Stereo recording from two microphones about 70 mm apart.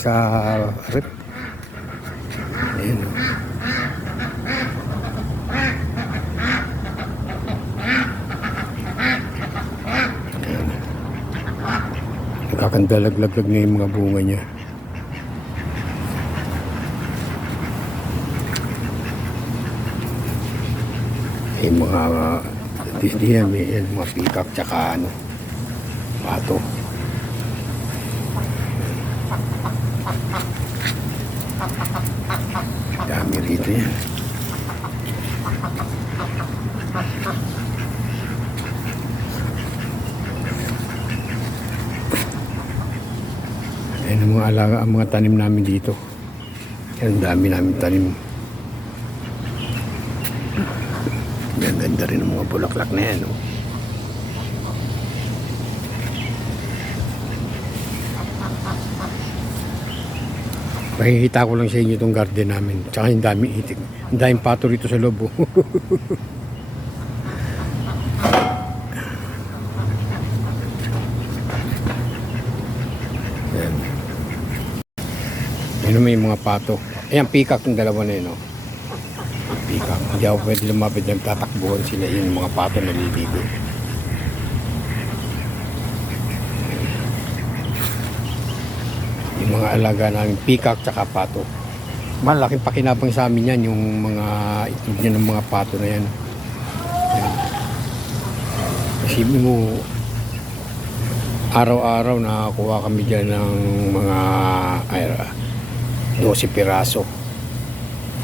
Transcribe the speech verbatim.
sa rep. Ayan. Nakakandalag-laglag na yung mga bunga niya. Yung mga diyan, may mga pikak tsaka ano, pato. Dami rito yan. Ayan ang mga alaga, ang mga tanim namin dito. Yan, dami namin tanim. Yan, ganda rin ang mga bulaklak na yan, oh. Makikita ko lang sa inyo itong garden namin. Tsaka yung daming itik. Ang daming pato rito sa loob, oh. Yan. Yan may mga pato. Ayan, pikak yung dalawa na yun, oh. Pikak. Hindi ako pwede lumapit, nagtatakbuhan sila, yung mga pato naliligo. Yung mga alaga namin, pikak tsaka pato. Malaking pakinabang sa amin yan, yung mga itlog niya ng mga pato na yan. Yan. Isipin mo, araw-araw nakakuha kami dyan ng mga ay, twelve piraso.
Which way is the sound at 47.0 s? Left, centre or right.
Centre.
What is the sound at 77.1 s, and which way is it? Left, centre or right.
Speech, centre.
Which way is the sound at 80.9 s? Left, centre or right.
Centre.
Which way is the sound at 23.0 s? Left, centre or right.
Centre.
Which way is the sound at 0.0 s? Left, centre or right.
Left.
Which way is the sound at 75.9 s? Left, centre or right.
Centre.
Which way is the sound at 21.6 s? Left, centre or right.
Left.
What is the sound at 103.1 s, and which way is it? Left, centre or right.
Speech, centre.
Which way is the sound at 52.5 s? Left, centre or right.
Right.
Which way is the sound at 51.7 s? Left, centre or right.
Centre.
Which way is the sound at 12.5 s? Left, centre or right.
Left.